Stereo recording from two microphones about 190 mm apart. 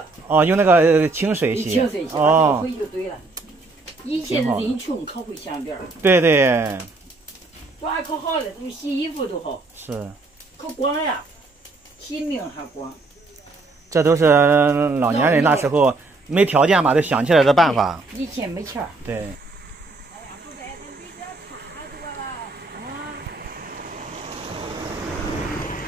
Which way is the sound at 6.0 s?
10° right (ahead or behind).